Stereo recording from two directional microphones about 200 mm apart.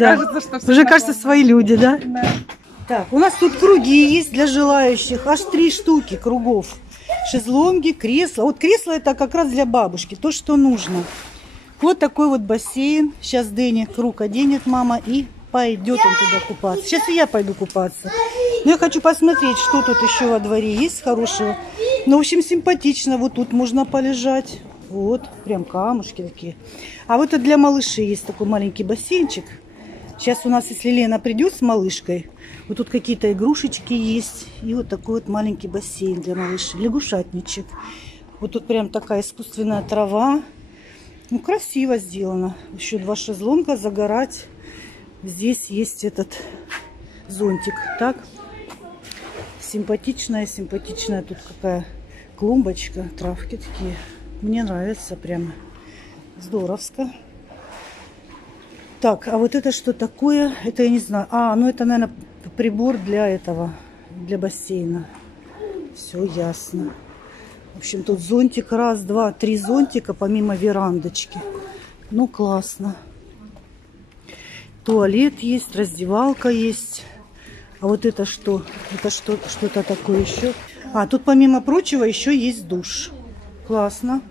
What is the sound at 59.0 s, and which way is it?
Speech, 5° left (ahead or behind).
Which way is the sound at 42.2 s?
Centre (ahead or behind).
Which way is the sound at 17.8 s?
15° left (ahead or behind).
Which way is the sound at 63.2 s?
10° left (ahead or behind).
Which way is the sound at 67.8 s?
20° left (ahead or behind).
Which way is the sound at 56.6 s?
Centre (ahead or behind).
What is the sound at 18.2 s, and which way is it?
Speech, centre (ahead or behind).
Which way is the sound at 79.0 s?
15° left (ahead or behind).